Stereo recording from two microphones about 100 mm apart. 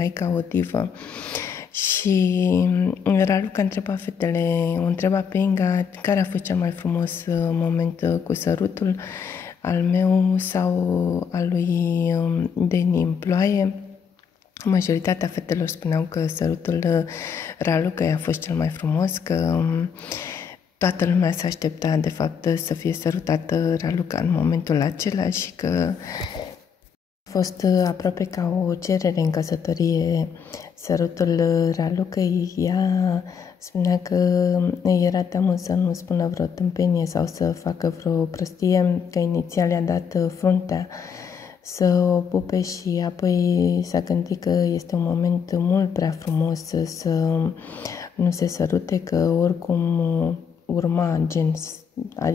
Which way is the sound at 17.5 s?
25° left (ahead or behind).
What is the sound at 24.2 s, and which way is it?
Speech, 20° left (ahead or behind).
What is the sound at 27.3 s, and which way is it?
Speech, 35° left (ahead or behind).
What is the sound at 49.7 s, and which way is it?
Speech, 20° left (ahead or behind).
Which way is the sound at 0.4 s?
20° left (ahead or behind).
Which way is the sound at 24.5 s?
35° left (ahead or behind).